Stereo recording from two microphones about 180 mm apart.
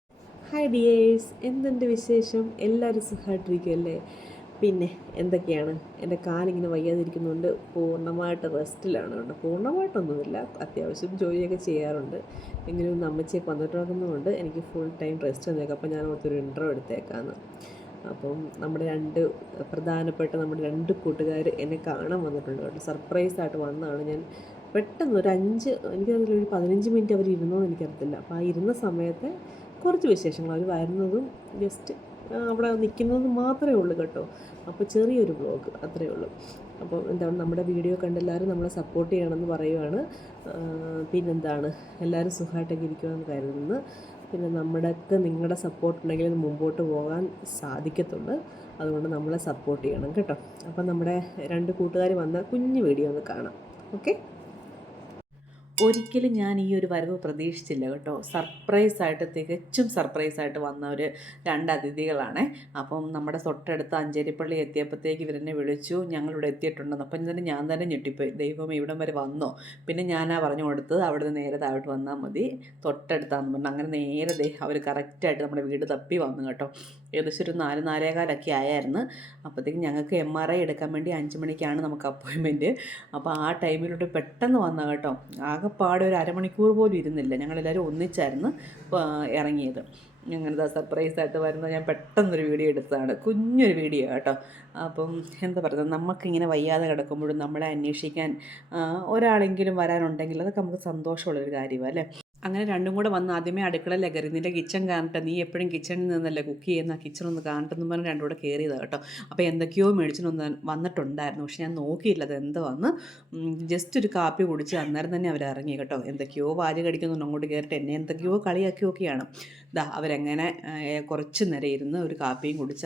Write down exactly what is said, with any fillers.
Hi dears, എന്തുണ്ട് വിശേഷം? എല്ലാവരും സുഖമായിട്ടിരിക്കുമല്ലേ? പിന്നെ എന്തൊക്കെയാണ്, എൻ്റെ കാലിങ്ങനെ വയ്യാതിരിക്കുന്നുണ്ട്. പൂർണ്ണമായിട്ട് റെസ്റ്റിലാണ് കേട്ടോ. പൂർണ്ണമായിട്ടൊന്നുമില്ല, അത്യാവശ്യം ജോലിയൊക്കെ ചെയ്യാറുണ്ട്. എങ്കിലും അമ്മച്ചിയൊക്കെ വന്നിട്ട് നോക്കുന്നതുകൊണ്ട് എനിക്ക് ഫുൾ ടൈം റെസ്റ്റ് വന്നേക്കാം. അപ്പോൾ ഞാൻ ഒത്തിരി ഇൻട്രോ എടുത്തേക്കാന്ന്. അപ്പം നമ്മുടെ രണ്ട് പ്രധാനപ്പെട്ട നമ്മുടെ രണ്ട് കൂട്ടുകാർ എന്നെ കാണാൻ വന്നിട്ടുണ്ട് കേട്ടോ. സർപ്രൈസായിട്ട് വന്നതാണ്. ഞാൻ പെട്ടെന്ന് ഒരു അഞ്ച് എനിക്കറിയില്ല ഒരു പതിനഞ്ച് മിനിറ്റ് അവർ ഇരുന്നോന്ന് എനിക്കറിയത്തില്ല. അപ്പോൾ ആ ഇരുന്ന സമയത്ത് കുറച്ച് വിശേഷങ്ങൾ അവർ വരുന്നതും ജസ്റ്റ് അവിടെ നിൽക്കുന്നത് മാത്രമേ ഉള്ളൂ കേട്ടോ. അപ്പോൾ ചെറിയൊരു വ്ളോഗ് അത്രയേ ഉള്ളൂ. അപ്പോൾ എന്താണ്, നമ്മുടെ വീഡിയോ കണ്ടെല്ലാവരും നമ്മളെ സപ്പോർട്ട് ചെയ്യണമെന്ന് പറയുവാണ്. പിന്നെന്താണ്, എല്ലാവരും സുഖമായിട്ടൊക്കെ ഇരിക്കുമെന്ന് കരുതുന്നു. പിന്നെ നമ്മുടെയൊക്കെ നിങ്ങളുടെ സപ്പോർട്ട് ഉണ്ടെങ്കിൽ മുമ്പോട്ട് പോകാൻ സാധിക്കത്തുള്ളൂ. അതുകൊണ്ട് നമ്മളെ സപ്പോർട്ട് ചെയ്യണം കേട്ടോ. അപ്പം നമ്മുടെ രണ്ട് കൂട്ടുകാർ വന്ന കുഞ്ഞു വീഡിയോ ഒന്ന് കാണാം. ഓക്കെ. ഒരിക്കലും ഞാൻ ഈ ഒരു വരവ് പ്രതീക്ഷിച്ചില്ല കേട്ടോ. സർപ്രൈസായിട്ട്, തികച്ചും സർപ്രൈസായിട്ട് വന്ന ഒരു രണ്ട് അതിഥികളാണ്. അപ്പം നമ്മുടെ തൊട്ടടുത്ത് അഞ്ചേരിപ്പള്ളി എത്തിയപ്പോഴത്തേക്ക് ഇവരെന്നെ വിളിച്ചു, ഞങ്ങളിവിടെ എത്തിയിട്ടുണ്ടെന്ന്. അപ്പം തന്നെ ഞാൻ തന്നെ ഞെട്ടിപ്പോയി, ദൈവം ഇവിടം വരെ വന്നോ? പിന്നെ ഞാനാ പറഞ്ഞു കൊടുത്തത് അവിടെ നിന്ന് നേരെ താഴോട്ട് വന്നാൽ മതി, തൊട്ടടുത്താന്ന് പറഞ്ഞു. അങ്ങനെ നേരെ ദേ അവർ കറക്റ്റായിട്ട് നമ്മുടെ വീട് തപ്പി വന്നു കേട്ടോ. ഏകദേശം ഒരു നാല് നാലേകാലൊക്കെ ആയായിരുന്നു. അപ്പോഴത്തേക്കും ഞങ്ങൾക്ക് എം ആർ ഐ എടുക്കാൻ വേണ്ടി അഞ്ച് മണിക്കാണ് നമുക്ക് അപ്പോയിൻമെൻറ്റ്. അപ്പോൾ ആ ടൈമിലോട്ട് പെട്ടെന്ന് വന്നാൽ കേട്ടോ. ആകെപ്പാടെ ഒരു അരമണിക്കൂർ പോലും ഇരുന്നില്ല. ഞങ്ങളെല്ലാവരും ഒന്നിച്ചായിരുന്നു ഇറങ്ങിയത്. അങ്ങനത്തെ സർപ്രൈസായിട്ട് വരുന്നത് ഞാൻ പെട്ടെന്നൊരു വീഡിയോ എടുത്തതാണ്. കുഞ്ഞൊരു വീഡിയോ കേട്ടോ. അപ്പം എന്താ പറയുക, നമുക്കിങ്ങനെ വയ്യാതെ കിടക്കുമ്പോഴും നമ്മളെ അന്വേഷിക്കാൻ ഒരാളെങ്കിലും വരാനുണ്ടെങ്കിൽ അതൊക്കെ നമുക്ക് സന്തോഷമുള്ളൊരു കാര്യമാണ് അല്ലേ? അങ്ങനെ രണ്ടും കൂടെ വന്ന് ആദ്യമേ അടുക്കളയിലെ കയറി, നിൻ്റെ കിച്ചൺ കാണട്ടെ, നീ എപ്പോഴും കിച്ചണിൽ നിന്നല്ലേ കുക്ക് ചെയ്യുന്ന, കിച്ചൺ ഒന്ന് കാണട്ടെന്ന് പറഞ്ഞ് രണ്ടും കൂടെ കയറിയതാണ് കേട്ടോ. അപ്പോൾ എന്തൊക്കെയോ മേടിച്ചിട്ടൊന്ന് വന്നിട്ടുണ്ടായിരുന്നു, പക്ഷെ ഞാൻ നോക്കിയില്ല അത് എന്താ വന്ന്. ജസ്റ്റ് ഒരു കാപ്പി കുടിച്ച് അന്നേരം തന്നെ അവർ ഇറങ്ങി കേട്ടോ. എന്തൊക്കെയോ വാരി കടിക്കുന്നുണ്ട്, അങ്ങോട്ട് കയറിയിട്ട് എന്നെ എന്തൊക്കെയോ കളിയാക്കിയൊക്കെയാണ്. ദാ അവരെങ്ങനെ കുറച്ച് നേരം ഇരുന്ന് ഒരു കാപ്പിയും കുടിച്ച്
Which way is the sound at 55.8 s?
10° right (ahead or behind).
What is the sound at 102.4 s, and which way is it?
Speech, centre (ahead or behind).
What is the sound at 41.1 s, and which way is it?
Speech, centre (ahead or behind).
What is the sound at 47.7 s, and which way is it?
Speech, centre (ahead or behind).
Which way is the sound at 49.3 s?
20° left (ahead or behind).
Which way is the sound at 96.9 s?
10° right (ahead or behind).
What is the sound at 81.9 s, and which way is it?
Speech, 10° right (ahead or behind).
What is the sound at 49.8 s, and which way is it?
Speech, centre (ahead or behind).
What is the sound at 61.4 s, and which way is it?
Speech, 10° right (ahead or behind).